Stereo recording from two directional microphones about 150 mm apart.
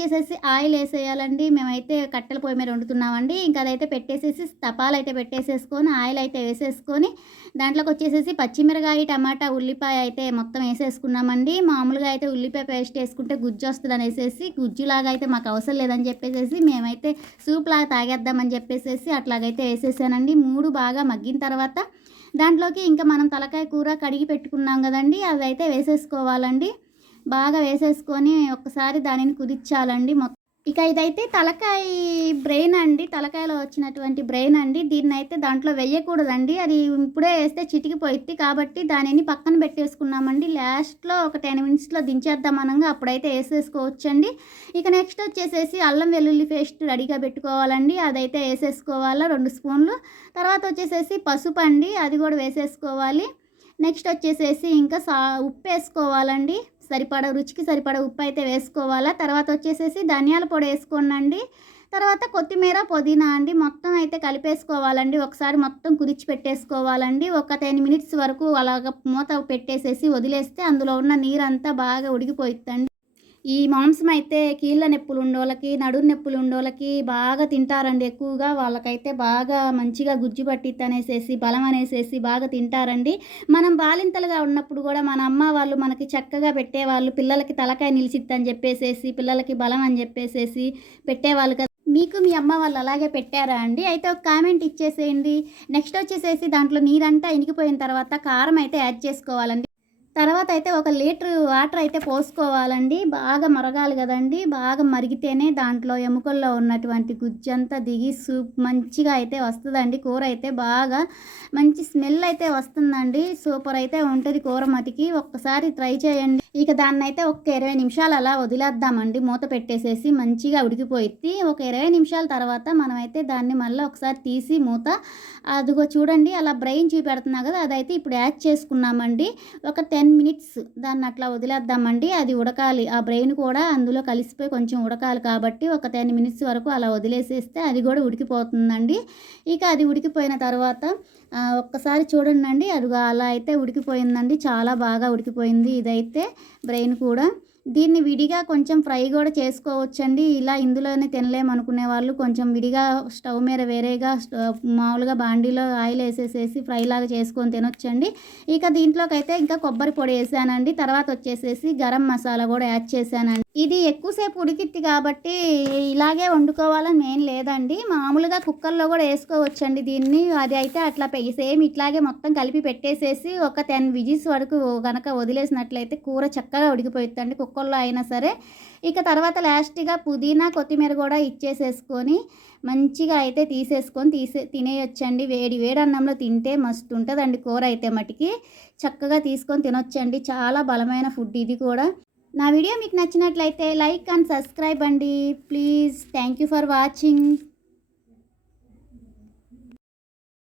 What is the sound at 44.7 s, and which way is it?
Speech, 20° right (ahead or behind).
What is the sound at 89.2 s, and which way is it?
A woman's voice, 30° right (ahead or behind).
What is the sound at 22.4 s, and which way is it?
A child's voice, 25° right (ahead or behind).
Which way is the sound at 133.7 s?
25° right (ahead or behind).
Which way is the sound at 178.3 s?
20° right (ahead or behind).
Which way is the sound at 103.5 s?
40° right (ahead or behind).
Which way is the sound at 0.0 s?
20° right (ahead or behind).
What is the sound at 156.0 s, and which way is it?
Speech, 20° right (ahead or behind).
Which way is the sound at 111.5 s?
15° right (ahead or behind).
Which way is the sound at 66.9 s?
20° right (ahead or behind).